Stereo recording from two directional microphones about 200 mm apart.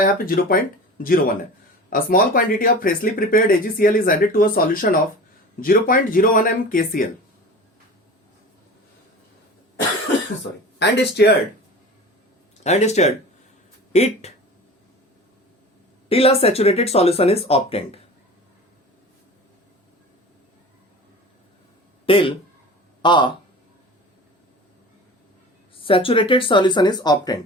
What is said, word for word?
यहाँ पे zero point zero one है. A small quantity of freshly prepared A G C L is added to a solution of zero point zero one millimeter K C l sorry and stirred and stirred it till a saturated solution is obtained. Till a saturated solution is obtained.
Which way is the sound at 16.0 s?
30° left (ahead or behind).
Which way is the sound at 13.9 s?
30° left (ahead or behind).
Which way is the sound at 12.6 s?
35° left (ahead or behind).